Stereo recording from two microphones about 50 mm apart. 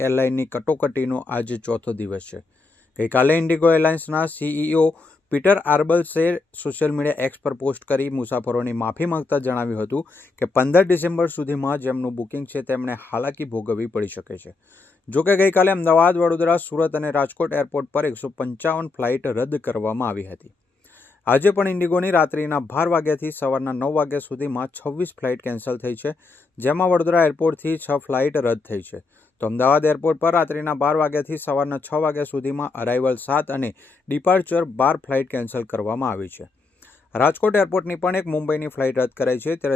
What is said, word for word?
એરલાઇનની કટોકટીનો આજે ચોથો દિવસ છે. ગઈકાલે Indigo એરલાઇન્સના CEO Peter આર્બલ્સે social media x પર પોસ્ટ કરી મુસાફરોની માફી માંગતા જણાવ્યું હતું કે પંદર ડિસેમ્બર સુધીમાં જેમનું બુકિંગ છે તેમણે હાલાકી ભોગવવી પડી શકે છે. જોકે ગઈકાલે અમદાવાદ, વડોદરા, સુરત અને રાજકોટ એરપોર્ટ પર એકસો પંચાવન ફ્લાઇટ રદ કરવામાં આવી હતી. આજે પણ ઇન્ડિગોની રાત્રિના બાર વાગ્યાથી સવારના નવ વાગ્યા સુધીમાં છવ્વીસ ફ્લાઇટ કેન્સલ થઈ છે, જેમાં વડોદરા એરપોર્ટથી છ ફ્લાઇટ રદ થઈ છે. તો અમદાવાદ એરપોર્ટ પર રાત્રિના બાર વાગ્યાથી સવારના છ વાગ્યા સુધીમાં અરાઇવલ સાત અને ડિપાર્ચર બાર ફ્લાઇટ કેન્સલ કરવામાં આવી છે. રાજકોટ એરપોર્ટની પણ એક મુંબઈની ફ્લાઇટ રદ કરાઈ છે. ત્યારે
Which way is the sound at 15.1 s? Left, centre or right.
Left.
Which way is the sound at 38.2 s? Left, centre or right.
Left.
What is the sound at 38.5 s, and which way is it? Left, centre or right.
Speech, left.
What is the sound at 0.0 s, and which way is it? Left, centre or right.
A man's voice, left.